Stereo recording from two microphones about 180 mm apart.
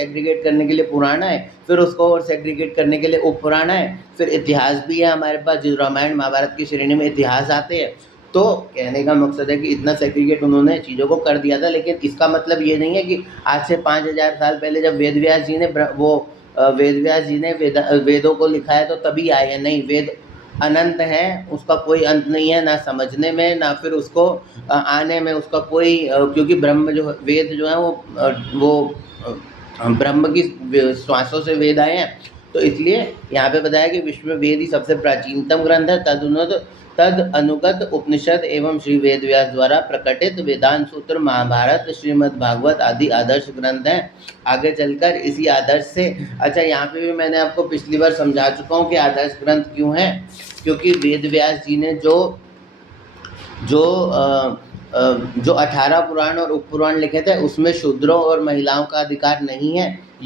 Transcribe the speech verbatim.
Segregate करने के लिए पुराण है, फिर उसको और सेग्रीगेट करने के लिए उपपुराण है, फिर इतिहास भी है हमारे पास, जो रामायण महाभारत की श्रेणी में इतिहास आते हैं। तो कहने का मकसद है कि इतना सेग्रीगेट उन्होंने चीज़ों को कर दिया था, लेकिन इसका मतलब ये नहीं है कि आज से पाँच हज़ार साल पहले जब वेद व्यास जी ने वो वेद व्यास जी ने वेद वेदों को लिखा है तो तभी आए हैं। नहीं, वेद अनंत है, उसका कोई अंत नहीं है, ना समझने में ना फिर उसको आने में उसका कोई, क्योंकि ब्रह्म जो वेद जो है वो वो ब्रह्म की श्वासों से वेद आए हैं। तो इसलिए यहाँ पे बताया कि विश्व में वेद ही सबसे प्राचीनतम ग्रंथ है। तद तद अनुगत उपनिषद एवं श्री वेद व्यास द्वारा प्रकटित वेदांत सूत्र, महाभारत, श्रीमद् भागवत आदि आदर्श ग्रंथ हैं। आगे चलकर इसी आदर्श से, अच्छा यहाँ पे भी मैंने आपको पिछली बार समझा चुका हूँ कि आदर्श ग्रंथ क्यों हैं, क्योंकि वेद व्यास जी ने जो जो आ, जो अठारह पुराण और उपपुराण लिखे थे उसमें शूद्रों और महिलाओं का अधिकार नहीं है।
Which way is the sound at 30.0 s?
25° left (ahead or behind).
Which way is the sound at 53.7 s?
25° left (ahead or behind).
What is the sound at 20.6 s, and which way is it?
A man's voice, 30° left (ahead or behind).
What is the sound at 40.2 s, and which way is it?
A man's voice, 30° left (ahead or behind).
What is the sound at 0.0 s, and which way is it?
Speech, 30° left (ahead or behind).